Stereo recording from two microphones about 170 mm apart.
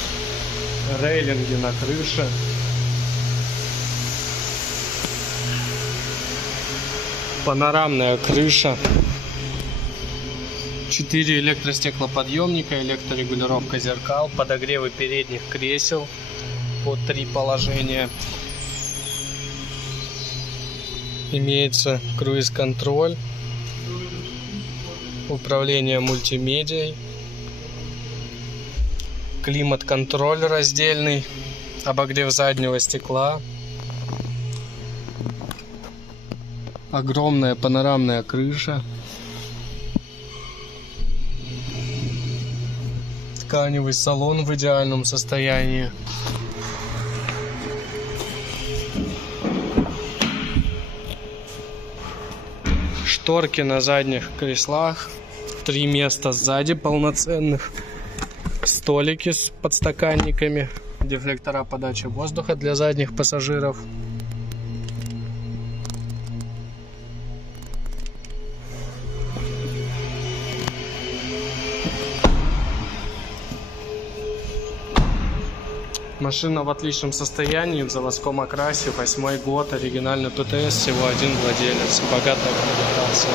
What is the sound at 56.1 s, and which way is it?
Speech, 10° right (ahead or behind).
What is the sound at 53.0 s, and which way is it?
Speech, 5° right (ahead or behind).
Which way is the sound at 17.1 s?
Centre (ahead or behind).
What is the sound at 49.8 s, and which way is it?
Printer, 35° right (ahead or behind).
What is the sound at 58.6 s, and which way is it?
Speech, 5° right (ahead or behind).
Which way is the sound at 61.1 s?
20° right (ahead or behind).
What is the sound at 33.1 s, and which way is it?
Speech, 45° right (ahead or behind).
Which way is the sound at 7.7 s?
35° right (ahead or behind).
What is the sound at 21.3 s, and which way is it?
Speech, 5° right (ahead or behind).